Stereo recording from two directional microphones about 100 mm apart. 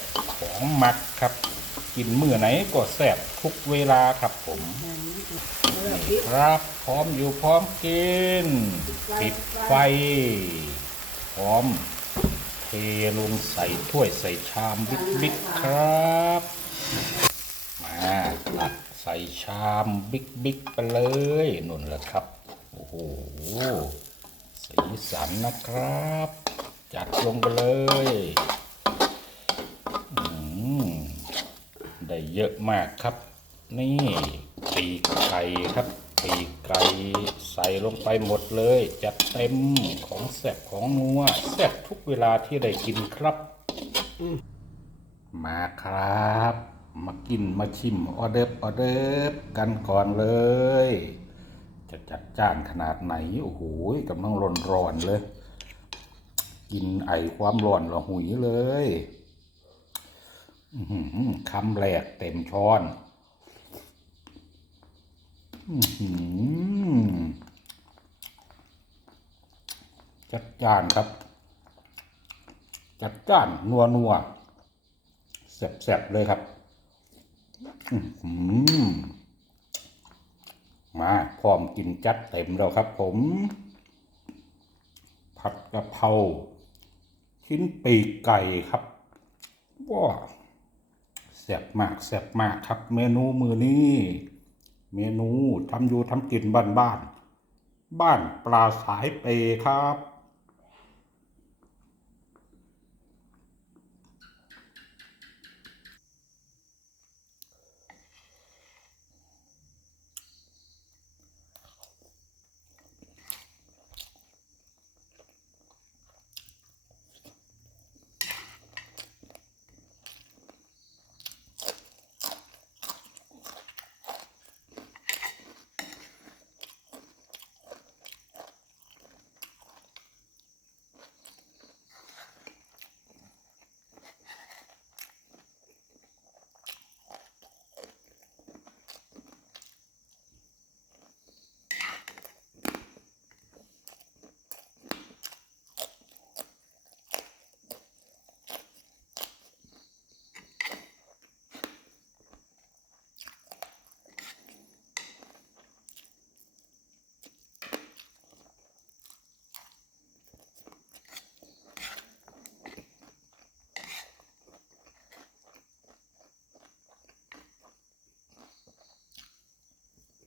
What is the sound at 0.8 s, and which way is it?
Stir, centre (ahead or behind).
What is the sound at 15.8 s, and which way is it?
Speech, 15° right (ahead or behind).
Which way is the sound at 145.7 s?
50° right (ahead or behind).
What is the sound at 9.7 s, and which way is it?
Speech, 15° right (ahead or behind).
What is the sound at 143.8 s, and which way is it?
Walk, 35° right (ahead or behind).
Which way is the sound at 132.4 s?
30° right (ahead or behind).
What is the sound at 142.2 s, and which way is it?
Crushing, 30° right (ahead or behind).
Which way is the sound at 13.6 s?
15° right (ahead or behind).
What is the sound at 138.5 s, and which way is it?
Walk, 35° right (ahead or behind).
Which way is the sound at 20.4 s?
5° right (ahead or behind).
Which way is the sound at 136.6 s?
35° right (ahead or behind).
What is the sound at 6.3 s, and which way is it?
Speech, 5° right (ahead or behind).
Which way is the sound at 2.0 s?
Centre (ahead or behind).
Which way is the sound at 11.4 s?
20° right (ahead or behind).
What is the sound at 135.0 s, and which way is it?
Cricket, 35° right (ahead or behind).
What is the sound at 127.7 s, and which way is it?
Dog, 40° right (ahead or behind).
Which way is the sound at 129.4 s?
45° right (ahead or behind).